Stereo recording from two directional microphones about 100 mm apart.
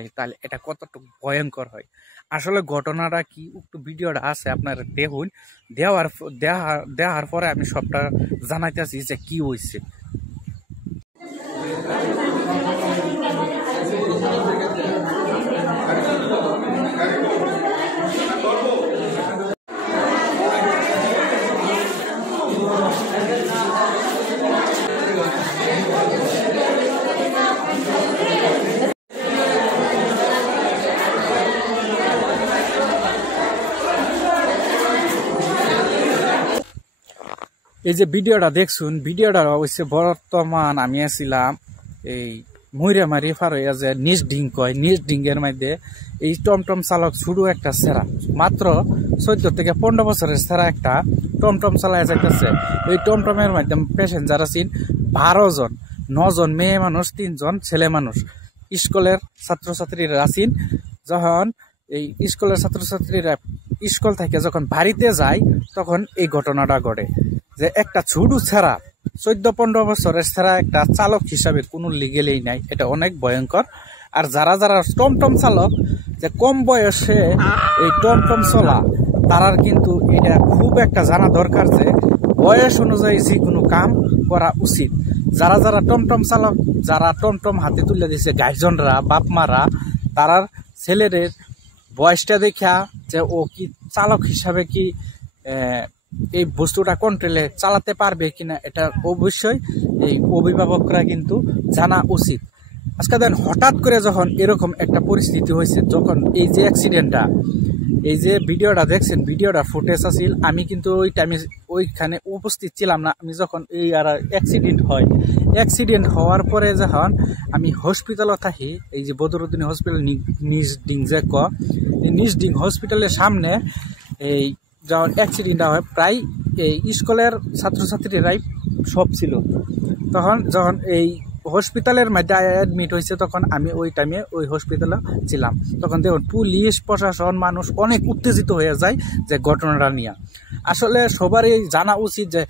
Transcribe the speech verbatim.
তাহলে এটা কতটুকু ভয়ঙ্কর হয়। আসলে ঘটনাটা কি একটু ভিডিওটা আছে আপনারা দেখুন, দেওয়ার দেওয়ার পরে আমি সবটা জানাইতেছি যে কি হয়েছে। এই যে ভিডিওটা দেখছুন, ভিডিওটা অবশ্যই বর্তমান আমি আসছিলাম এই ময়রামারি পার হইয়া যে নিজ ডিং কয়, নিজ ডিঙ্গের মধ্যে এই টমটম চালক শুরু একটা সেরা মাত্র চোদ্দ থেকে পনেরো বছরের সেরা একটা টমটম চালায় যাইতেছে। এই টমটমের মধ্যে প্যাসেঞ্জার আছেন বারো জন, নজন মেয়ে মানুষ, তিনজন ছেলে মানুষ। স্কুলের ছাত্রছাত্রীরা আছেন। যখন এই স্কুলের ছাত্রছাত্রীরা স্কুল থেকে যখন বাড়িতে যায় তখন এই ঘটনাটা ঘটে যে একটা ছোট ছেড়া চোদ্দ পনেরো বছরের ছেড়া একটা চালক হিসাবে কোনো লিগেলেই নাই। এটা অনেক ভয়ঙ্কর। আর যারা যারা টমটম চালক যে কম বয়সে এই টমটম চলা, তারার কিন্তু এটা খুব একটা জানা দরকার যে বয়স অনুযায়ী যে কোনো কাম করা উচিত। যারা যারা টমটম চালক, যারা টমটম হাতে তুলে দিয়েছে গার্জনরা, বাপ মারা, তারার ছেলেদের বয়সটা দেখা যে ও কি চালক হিসাবে কি এই বস্তুটা কন্ট্রোলে চালাতে পারবে কিনা, এটা অবশ্যই এই অভিভাবকরা কিন্তু জানা উচিত। আজকে দেন হঠাৎ করে যখন এরকম একটা পরিস্থিতি হয়েছে, যখন এই যে অ্যাক্সিডেন্টটা, এই যে ভিডিওটা দেখছেন, ভিডিওটা ফুটেজ আছিল, আমি কিন্তু ওই টাইমে ওইখানে উপস্থিত ছিলাম না। আমি যখন এই আর অ্যাক্সিডেন্ট হয়, অ্যাক্সিডেন্ট হওয়ার পরে যখন আমি হসপিটালে থাকি, এই যে বদরুদ্দিন হসপিটাল নিজ ডিং যে ক নিজ ডিং হসপিটালের সামনে এই যখন অ্যাক্সিডেন্টটা হয়, প্রায় এই স্কুলের ছাত্রছাত্রীরাই সব ছিল। তখন যখন এই হসপিটালের মধ্যে অ্যাডমিট হয়েছে, তখন আমি ওই টাইমে ওই হসপিটালে ছিলাম। তখন দেখুন পুলিশ প্রশাসন মানুষ অনেক উত্তেজিত হয়ে যায় যে ঘটনাটা নিয়ে। আসলে সবারই জানা উচিত যে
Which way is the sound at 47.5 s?
40° right (ahead or behind).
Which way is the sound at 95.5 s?
40° right (ahead or behind).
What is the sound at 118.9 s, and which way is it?
Speech, 40° right (ahead or behind).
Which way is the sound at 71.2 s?
35° right (ahead or behind).